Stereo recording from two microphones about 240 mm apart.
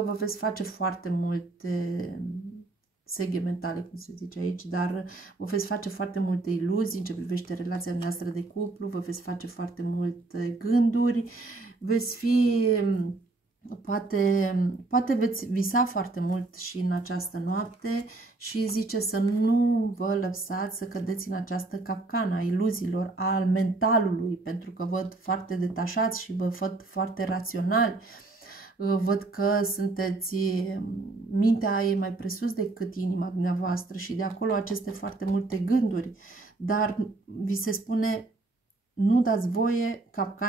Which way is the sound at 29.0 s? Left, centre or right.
Left.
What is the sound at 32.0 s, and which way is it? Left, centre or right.
Speech, left.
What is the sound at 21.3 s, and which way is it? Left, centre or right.
Speech, left.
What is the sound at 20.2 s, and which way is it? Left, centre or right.
Speech, left.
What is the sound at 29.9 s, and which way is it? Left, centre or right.
Speech, left.